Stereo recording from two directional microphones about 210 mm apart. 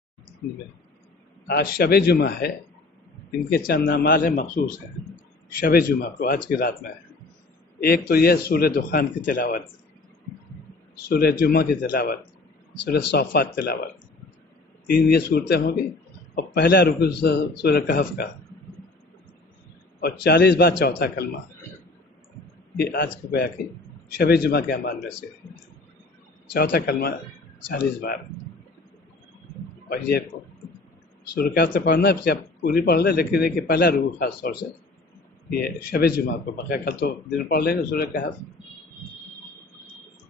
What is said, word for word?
आज शब जुमा है, इनके चंद अमाल मखसूस हैं शब जुमा को, आज की रात में है। एक तो यह सूरह दुखान की तिलावत, सूरह जुमा की तिलावत, सूरह सौफात तिलावत, तीन ये सूरतें होंगी। और पहला रुकू सूरह कहफ का, और चालीस बार चौथा कलमा, ये आज को गया कि शब जुमा के अमाल में से चौथा कलमा चालीस बार। और ये सूरह कहफ से पढ़ना जब पूरी पढ़ ले, लेकिन एक पहला रुकू खास तौर से ये शब जुमा को, बाकी कल तो दिन पढ़ लेंगे सूरह कहफ।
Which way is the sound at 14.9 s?
45° left (ahead or behind).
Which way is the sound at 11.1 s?
45° left (ahead or behind).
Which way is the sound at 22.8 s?
50° left (ahead or behind).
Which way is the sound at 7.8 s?
45° left (ahead or behind).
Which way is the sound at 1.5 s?
50° left (ahead or behind).